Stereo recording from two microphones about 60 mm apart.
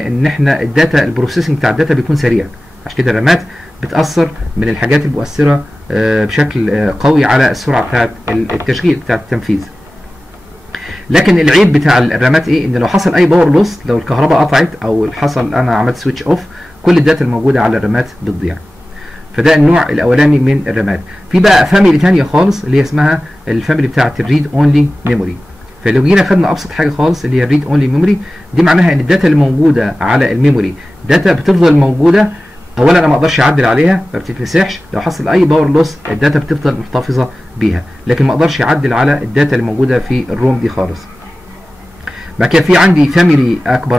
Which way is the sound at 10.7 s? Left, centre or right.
Centre.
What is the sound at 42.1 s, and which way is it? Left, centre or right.
Speech, centre.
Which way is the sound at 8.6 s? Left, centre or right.
Centre.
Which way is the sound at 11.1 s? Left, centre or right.
Centre.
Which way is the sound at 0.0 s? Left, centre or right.
Centre.